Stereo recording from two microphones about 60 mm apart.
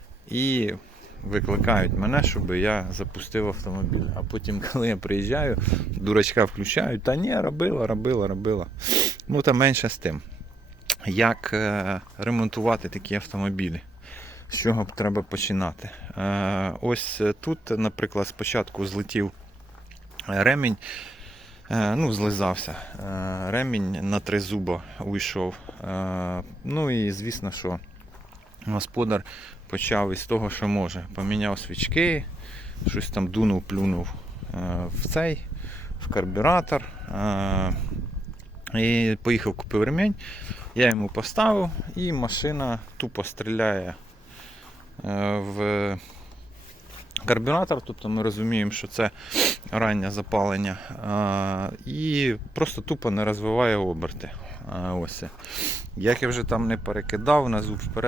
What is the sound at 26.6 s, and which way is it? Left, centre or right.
Speech, left.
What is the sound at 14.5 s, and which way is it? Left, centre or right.
Speech, left.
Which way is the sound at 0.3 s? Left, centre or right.
Left.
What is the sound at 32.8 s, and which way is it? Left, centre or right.
Speech, left.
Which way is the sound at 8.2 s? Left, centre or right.
Right.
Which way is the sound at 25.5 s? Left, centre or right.
Left.